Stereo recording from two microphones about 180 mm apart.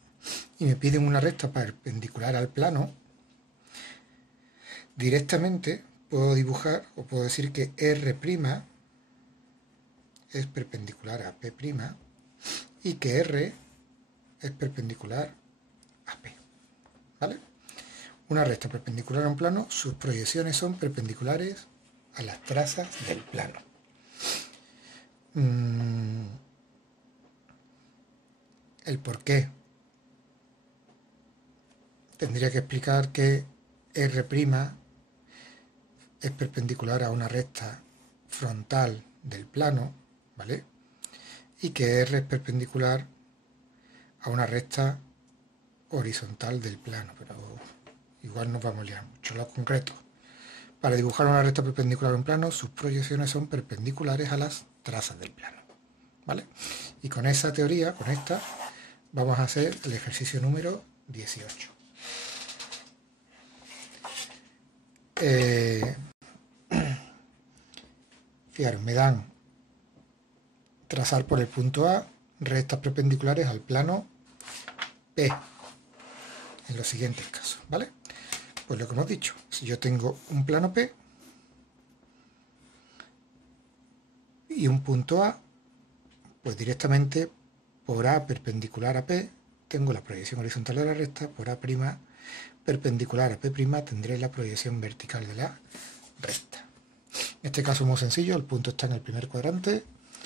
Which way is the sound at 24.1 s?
55° right (ahead or behind).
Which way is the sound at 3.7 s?
60° right (ahead or behind).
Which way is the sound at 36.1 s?
55° right (ahead or behind).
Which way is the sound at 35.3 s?
55° right (ahead or behind).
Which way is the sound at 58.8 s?
55° right (ahead or behind).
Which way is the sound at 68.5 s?
45° right (ahead or behind).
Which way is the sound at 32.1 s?
55° right (ahead or behind).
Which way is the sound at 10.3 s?
60° right (ahead or behind).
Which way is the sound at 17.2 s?
55° right (ahead or behind).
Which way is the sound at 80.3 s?
55° right (ahead or behind).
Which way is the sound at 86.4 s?
55° right (ahead or behind).